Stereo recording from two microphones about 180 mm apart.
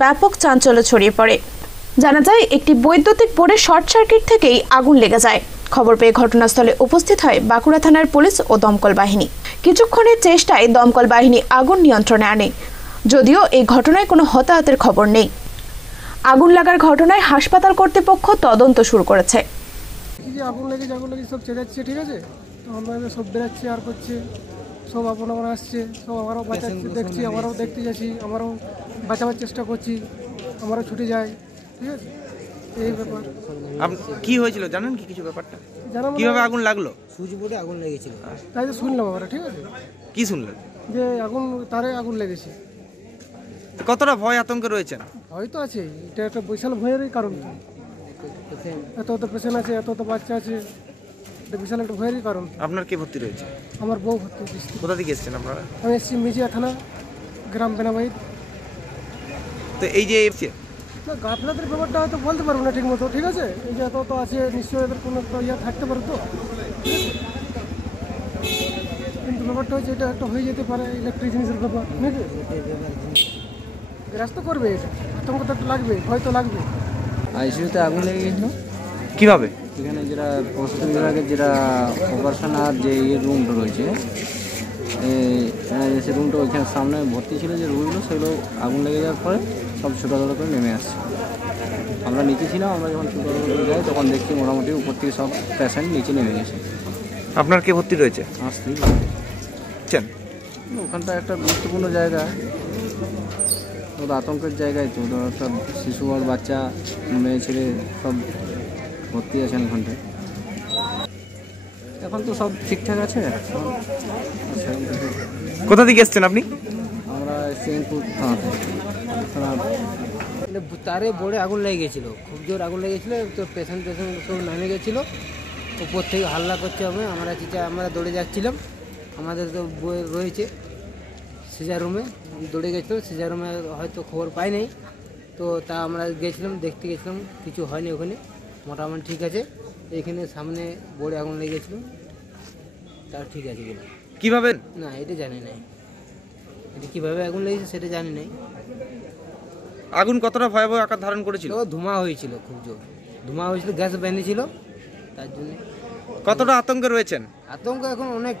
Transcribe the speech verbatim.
ব্যাপক চাঞ্চল্য ছড়িয়ে পড়ে। জানা যায় একটি বৈদ্যুতিক বোর্ডে শর্ট সার্কিট থেকেই আগুন লেগে যায়। খবর পেয়ে ঘটনাস্থলে উপস্থিত হয় বাঁকুড়া থানার পুলিশ ও দমকল বাহিনী। কিছুক্ষণের চেষ্টায় দমকল বাহিনী আগুন নিয়ন্ত্রণে আনে, যদিও এই ঘটনায় কোনো হতাহতের খবর নেই। আগুন লাগার ঘটনায় হাসপাতাল কর্তৃপক্ষ তদন্ত শুরু করেছে। আগুন লেগে আগুন লেগে সব চেঁচাচ্ছে, ঠিক আছে, তো আমরা সব বেরাচ্ছি আর করছে, সব আপন আপন আসছে, সব আমারও বাঁচাচ্ছে, দেখছি, আমারও দেখতে যাচ্ছি, আমারও বাঁচাবার চেষ্টা করছি, আমারও ছুটে যায়, ঠিক আছে, এই ব্যাপার। কি হয়েছিল জানেন কি কিছু ব্যাপারটা? কিভাবে আগুন লাগলো? সুইচ বোর্ডে আগুন লেগেছিল, তাই তো শুনলাম আমরা, ঠিক আছে। কি শুনলেন? যে আগুন তারে আগুন লেগেছে। কতটা ভয় আতঙ্কে রয়েছেন? ভয় তো আছে, এটা একটা বিশাল ভয়েরই কারণ। এত তো পেশেন্ট আছে, এত তো বাচ্চা আছে, এটা বিশাল একটা ভয়েরই কারণ। আপনার কে ভর্তি রয়েছে? আমার বউ ভর্তি হয়েছে। কোথা থেকে এসেছেন আপনারা? আমি এসেছি মিজিয়া থানা, গ্রাম বেনাবাইদ। তো এই যে গাফলাতের ব্যাপারটা হয়তো বলতে পারবো না ঠিক মতো, ঠিক আছে, এই যে এত তো আছে, নিশ্চয়ই এদের কোনো ইয়ে থাকতে পারে, তো কিন্তু ব্যাপারটা হচ্ছে এটা একটা হয়ে যেতে পারে, ইলেকট্রিক জিনিসের ব্যাপার, নাকি রাস্তা করবে, আতঙ্ক তো একটু লাগবে, ভয় তো লাগবে। আইসিইউতে আগুন লেগে গেছিল। কীভাবে? এখানে যেটা পশ্চিম বিভাগের যেটা অপারেশন আর যে ইয়ে রুমটা রয়েছে, সে রুমটা ওইখানে সামনে ভর্তি ছিল যে রুমগুলো, সেগুলো আগুন লেগে যাওয়ার পরে সব ছোটোখাটো করে নেমে আসছে। আমরা নিচে ছিলাম, আমরা যখন ছোটো করে যাই তখন দেখছি মোটামুটি উপর থেকে সব পেশেন্ট নিচে নেমে গেছে। আপনার কে ভর্তি রয়েছে? আমার স্ত্রী। ওখানটা একটা গুরুত্বপূর্ণ জায়গা, ওটা আতঙ্কের জায়গায়, তো একটা শিশু আর বাচ্চা মেয়ে ছেলে সব ভর্তি আছেন ওখানটায়। এখন তো সব ঠিকঠাক আছে। কোথা থেকে এসছেন আপনি? আমরা সিংপুর তারে বোর্ডে আগুন লেগে গেছিলো, খুব জোর আগুন লেগেছিলো, তো পেশেন্ট পেশেন্ট সব নেমে গেছিলো, উপর থেকে হাল্লা করছে হবে, আমরা চিচা আমরা দৌড়ে যাচ্ছিলাম, আমাদের তো বই রয়েছে সিজার রুমে, দৌড়ে গেছিলো, সিজার রুমে হয়তো খবর পাই নাই, তো তা আমরা গেছিলাম, দেখতে গেছিলাম, কিছু হয়নি ওখানে, মোটামুটি ঠিক আছে। এখানে সামনে বোর্ডে আগুন লেগে গেছিলো, তাও ঠিক আছে কিনা কীভাবে না এটা জানি নাই, এটা কীভাবে আগুন লেগেছে সেটা জানি নাই। আগুন কতটা ভয়াবহ আকার ধারণ করেছিল? ধোঁয়া হয়েছিল, খুব জোর ধোঁয়া হয়েছিল, গ্যাস বেরিয়েছিল, তার জন্য। কতটা আতঙ্কে রয়েছেন? আতঙ্ক এখন অনেক।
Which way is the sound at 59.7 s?
Centre (ahead or behind).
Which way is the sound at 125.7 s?
55° left (ahead or behind).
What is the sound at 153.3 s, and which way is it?
Speech, 5° left (ahead or behind).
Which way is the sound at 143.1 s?
10° left (ahead or behind).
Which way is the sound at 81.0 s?
5° left (ahead or behind).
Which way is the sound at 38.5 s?
10° left (ahead or behind).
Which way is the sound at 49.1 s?
5° left (ahead or behind).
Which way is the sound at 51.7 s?
10° left (ahead or behind).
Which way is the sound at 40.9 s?
10° left (ahead or behind).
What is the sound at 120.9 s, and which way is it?
Speech, 10° left (ahead or behind).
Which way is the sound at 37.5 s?
40° left (ahead or behind).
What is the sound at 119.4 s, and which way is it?
Speech, 15° left (ahead or behind).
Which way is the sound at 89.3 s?
10° left (ahead or behind).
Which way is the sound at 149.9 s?
Centre (ahead or behind).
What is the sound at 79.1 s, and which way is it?
Speech, centre (ahead or behind).